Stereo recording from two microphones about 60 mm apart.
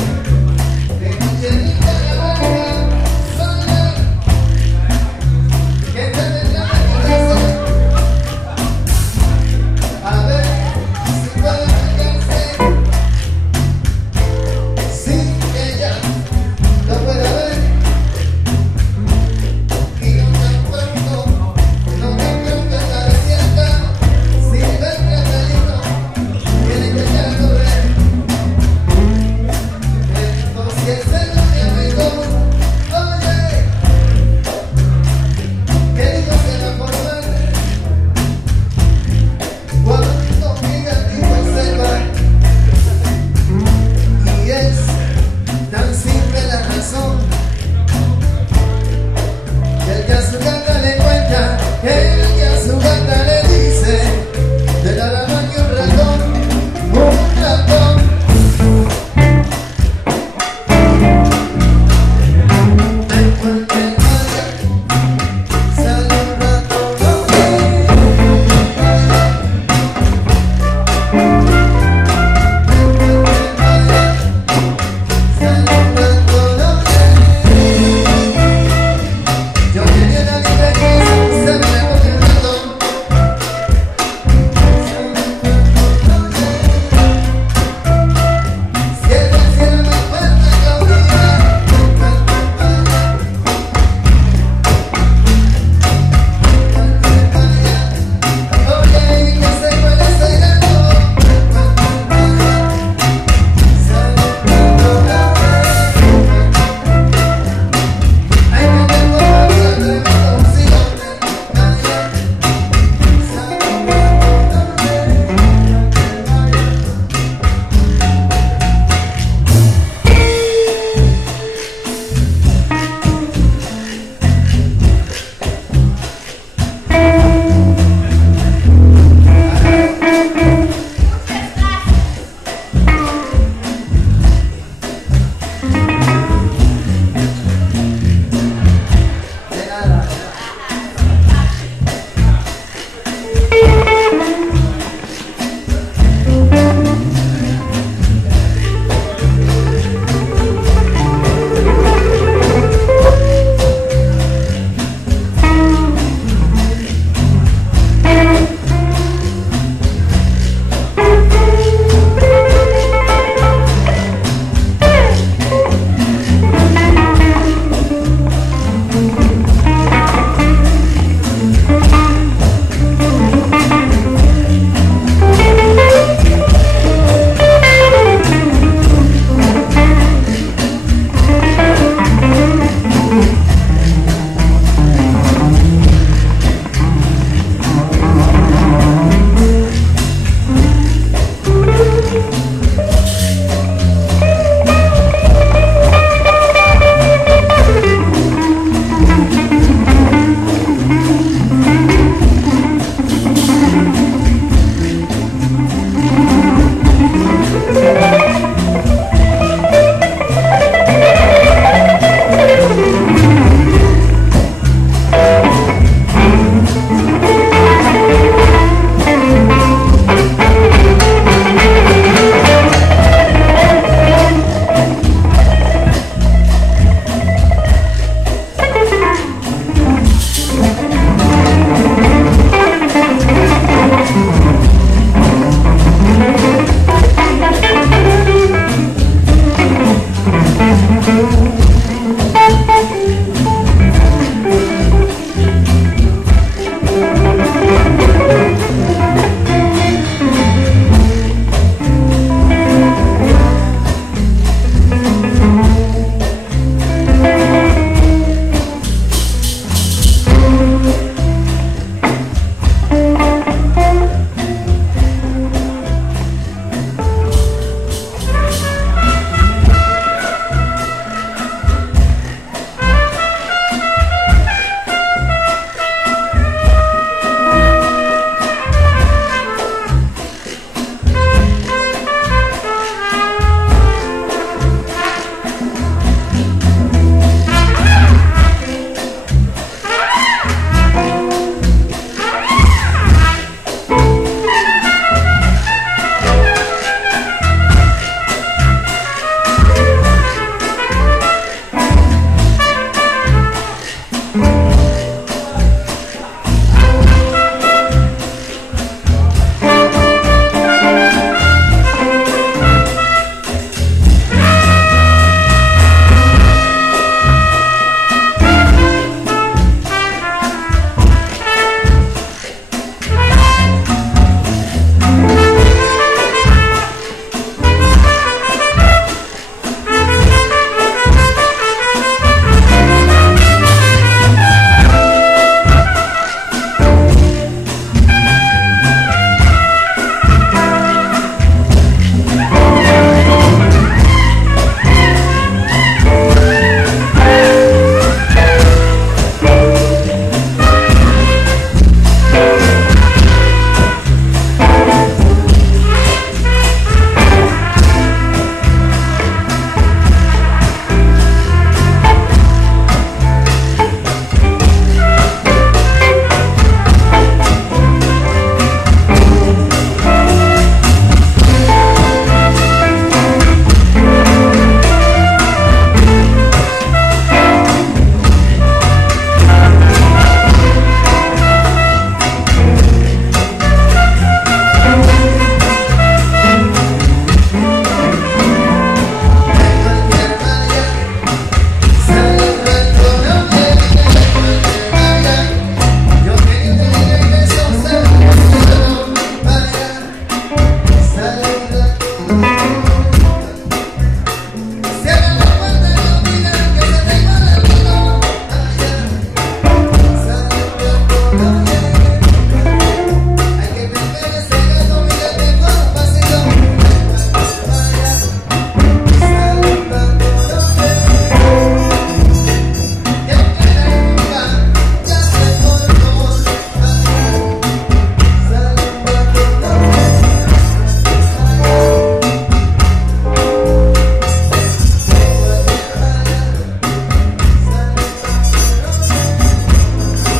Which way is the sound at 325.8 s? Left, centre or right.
Left.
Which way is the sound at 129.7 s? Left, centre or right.
Centre.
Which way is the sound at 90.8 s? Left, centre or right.
Centre.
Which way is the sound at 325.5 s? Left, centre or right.
Left.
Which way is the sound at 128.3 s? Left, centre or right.
Right.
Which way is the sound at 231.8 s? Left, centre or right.
Centre.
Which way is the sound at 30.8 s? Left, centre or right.
Centre.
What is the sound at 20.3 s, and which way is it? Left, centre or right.
Music, centre.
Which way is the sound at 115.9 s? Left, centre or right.
Centre.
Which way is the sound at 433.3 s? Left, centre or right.
Centre.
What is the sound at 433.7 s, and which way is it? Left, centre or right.
Music, centre.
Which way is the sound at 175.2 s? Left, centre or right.
Centre.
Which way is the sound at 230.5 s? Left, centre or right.
Centre.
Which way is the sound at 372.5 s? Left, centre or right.
Centre.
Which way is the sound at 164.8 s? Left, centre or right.
Centre.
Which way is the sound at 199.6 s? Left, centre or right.
Centre.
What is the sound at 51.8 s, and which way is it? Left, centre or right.
Music, right.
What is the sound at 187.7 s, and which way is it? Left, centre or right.
Music, centre.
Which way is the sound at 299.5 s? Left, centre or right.
Centre.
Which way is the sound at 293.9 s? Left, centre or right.
Centre.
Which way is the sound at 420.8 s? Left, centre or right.
Right.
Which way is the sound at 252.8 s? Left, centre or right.
Centre.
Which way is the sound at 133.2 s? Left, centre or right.
Centre.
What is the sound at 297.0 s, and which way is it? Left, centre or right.
Music, centre.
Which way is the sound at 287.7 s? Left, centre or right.
Left.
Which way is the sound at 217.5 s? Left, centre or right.
Centre.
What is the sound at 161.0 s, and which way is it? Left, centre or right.
Music, centre.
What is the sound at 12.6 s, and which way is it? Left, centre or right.
Music, right.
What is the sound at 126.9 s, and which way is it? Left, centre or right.
Music, centre.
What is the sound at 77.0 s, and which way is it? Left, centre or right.
Music, right.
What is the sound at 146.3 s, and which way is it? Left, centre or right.
Music, centre.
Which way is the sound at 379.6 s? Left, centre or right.
Centre.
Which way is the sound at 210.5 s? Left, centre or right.
Centre.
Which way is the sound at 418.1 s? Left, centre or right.
Right.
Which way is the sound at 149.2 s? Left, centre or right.
Centre.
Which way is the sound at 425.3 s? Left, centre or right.
Right.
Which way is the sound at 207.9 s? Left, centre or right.
Centre.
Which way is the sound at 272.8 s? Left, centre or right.
Left.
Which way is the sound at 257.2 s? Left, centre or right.
Centre.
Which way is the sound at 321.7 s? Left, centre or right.
Centre.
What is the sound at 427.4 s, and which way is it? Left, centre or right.
Music, centre.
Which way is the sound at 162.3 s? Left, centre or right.
Centre.